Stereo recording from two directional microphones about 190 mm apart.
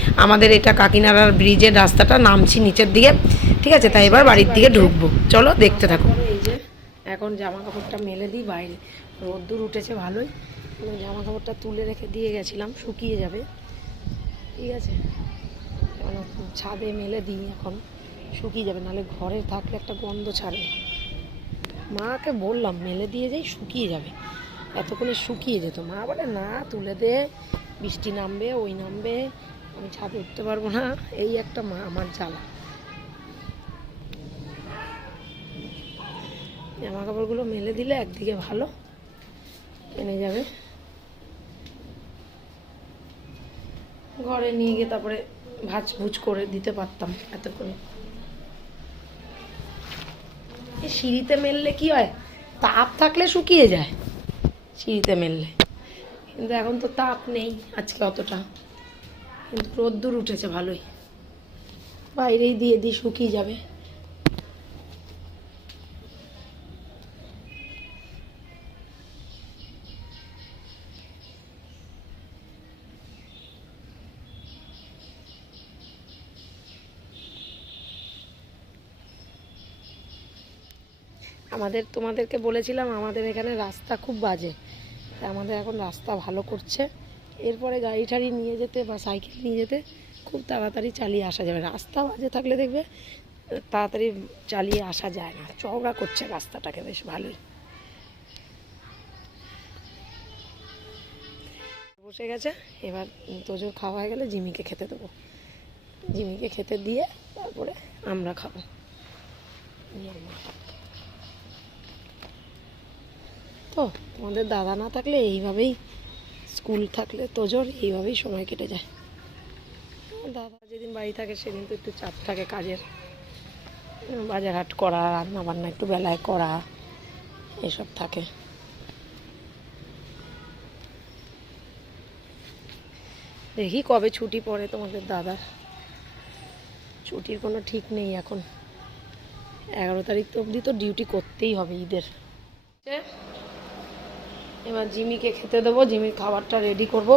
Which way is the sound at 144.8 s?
15° right (ahead or behind).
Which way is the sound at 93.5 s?
Centre (ahead or behind).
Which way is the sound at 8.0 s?
15° right (ahead or behind).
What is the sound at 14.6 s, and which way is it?
Speech, 15° right (ahead or behind).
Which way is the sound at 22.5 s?
20° right (ahead or behind).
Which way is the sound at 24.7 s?
20° right (ahead or behind).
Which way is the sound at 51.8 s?
Centre (ahead or behind).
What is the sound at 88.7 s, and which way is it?
A woman's voice, 35° right (ahead or behind).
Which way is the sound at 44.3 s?
15° right (ahead or behind).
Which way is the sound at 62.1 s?
15° right (ahead or behind).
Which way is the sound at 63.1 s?
20° right (ahead or behind).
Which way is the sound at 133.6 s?
5° right (ahead or behind).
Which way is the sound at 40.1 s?
15° right (ahead or behind).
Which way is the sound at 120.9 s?
Centre (ahead or behind).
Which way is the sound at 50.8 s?
5° left (ahead or behind).